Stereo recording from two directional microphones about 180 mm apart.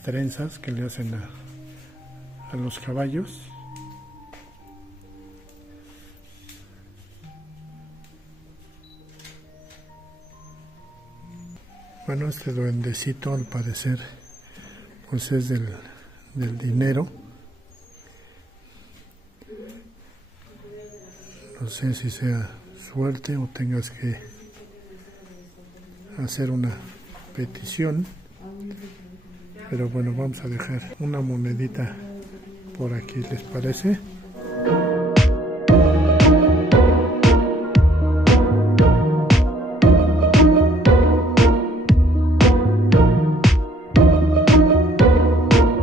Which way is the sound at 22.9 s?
20° right (ahead or behind).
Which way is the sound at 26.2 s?
20° right (ahead or behind).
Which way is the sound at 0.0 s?
10° right (ahead or behind).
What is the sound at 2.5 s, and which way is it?
Speech, 5° right (ahead or behind).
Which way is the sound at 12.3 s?
15° right (ahead or behind).